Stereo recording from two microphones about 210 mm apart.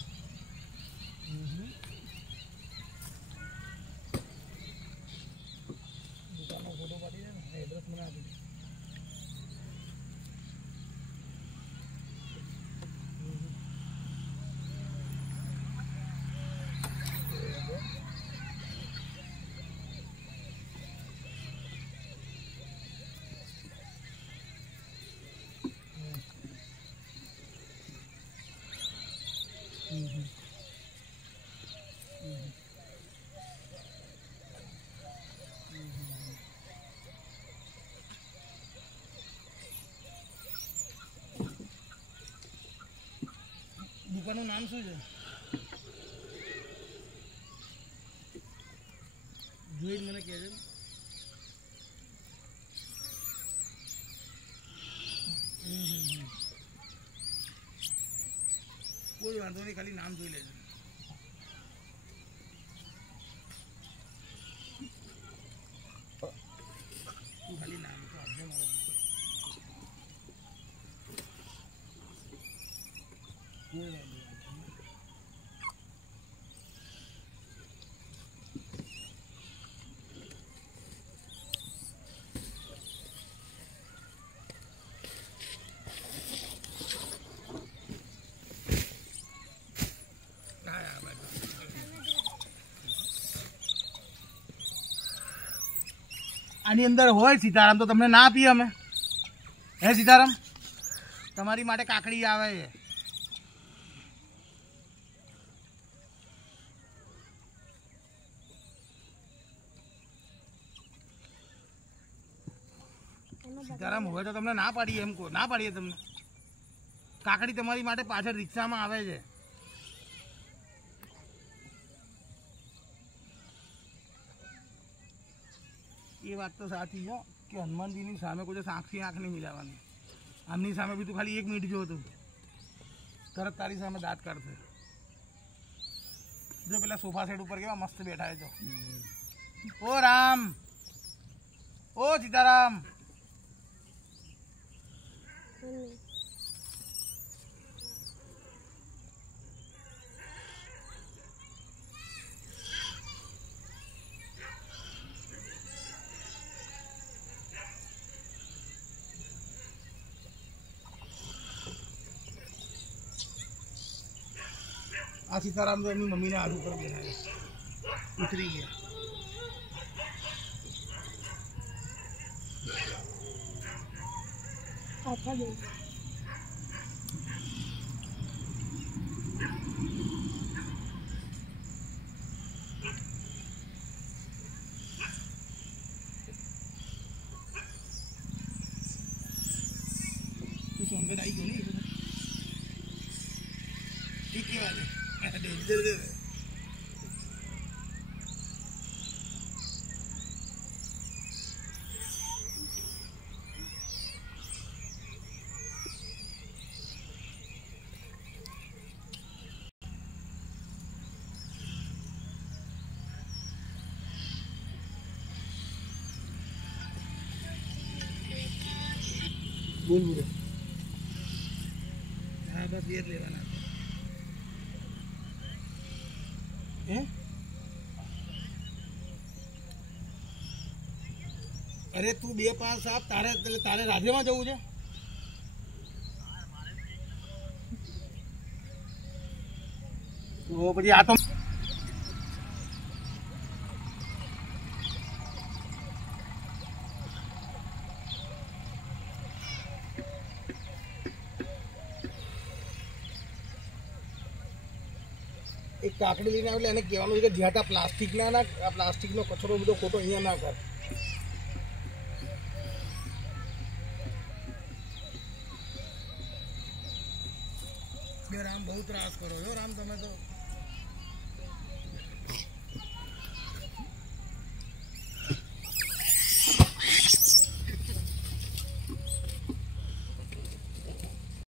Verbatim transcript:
Mm-hmm. Mm-hmm. દુકાનનું નામ શું છે? જોઈને મને કહેજો. કોઈ વાંધો નહીં, ખાલી નામ જોઈ લેજો. ખાલી નામ તો આપજો મારો. કોઈ વાંધો આની અંદર હોય સીતારામ તો તમને ના આપીએ અમે. હે સીતારામ, તમારી માટે કાકડી આવે છે. સીતારામ હોય તો તમને ના પાડીએ એમ કહો. ના પાડીએ તમને. કાકડી તમારી માટે પાછળ રિક્ષામાં આવે છે. એ વાત તો સાચી છે કે હનુમાનજીની સામે કોઈ આંખથી આંખ નહીં મિલાવવાની. આમની સામે બી તું ખાલી એક મિનિટ જો તું તરત તારી સામે દાંત કાઢશે. જો પેલા સોફા સેટ ઉપર કેવા મસ્ત બેઠા છે. ઓ રામ, ઓ સીતારામ. આ સીતારામ તો એમની મમ્મીને હાથ ઉપર બેઠા ઉતરી ગયા. તું સોમવેદ આવી ગયો ને ઠીક કેવા છે. डेंजर दे बोल बोल. हाँ बस ये लेवाना है. अरे तू बे पास आप तारे तारे राधे में जવું છે. તો પછી આ તો એક કાકડી લઈને આવે એને કહેવાનું છે કે જ્યાં પ્લાસ્ટિક ના ના પ્લાસ્ટિકનો કચરો બધો ખોટો અહીંયા ના કર. બે રામ બહુ ત્રાસ કરો છો રામ તમે તો.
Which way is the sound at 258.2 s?
25° right (ahead or behind).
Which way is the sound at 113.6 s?
Centre (ahead or behind).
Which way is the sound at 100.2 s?
15° right (ahead or behind).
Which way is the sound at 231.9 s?
30° right (ahead or behind).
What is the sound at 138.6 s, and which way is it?
Music, 50° right (ahead or behind).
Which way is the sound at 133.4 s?
5° right (ahead or behind).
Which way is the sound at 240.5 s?
10° right (ahead or behind).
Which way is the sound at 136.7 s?
5° right (ahead or behind).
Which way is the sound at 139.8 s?
5° right (ahead or behind).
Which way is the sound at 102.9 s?
15° left (ahead or behind).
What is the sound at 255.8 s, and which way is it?
Speech, 25° right (ahead or behind).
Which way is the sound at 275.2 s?
50° right (ahead or behind).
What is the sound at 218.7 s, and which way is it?
Music, 35° right (ahead or behind).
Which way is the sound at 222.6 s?
45° right (ahead or behind).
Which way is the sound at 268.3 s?
55° right (ahead or behind).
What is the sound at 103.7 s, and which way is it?
Vehicle, 5° right (ahead or behind).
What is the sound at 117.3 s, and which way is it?
Speech, 5° right (ahead or behind).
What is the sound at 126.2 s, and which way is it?
Speech, 5° right (ahead or behind).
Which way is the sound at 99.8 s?
Centre (ahead or behind).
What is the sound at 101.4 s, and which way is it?
A man's voice, centre (ahead or behind).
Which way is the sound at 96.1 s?
30° right (ahead or behind).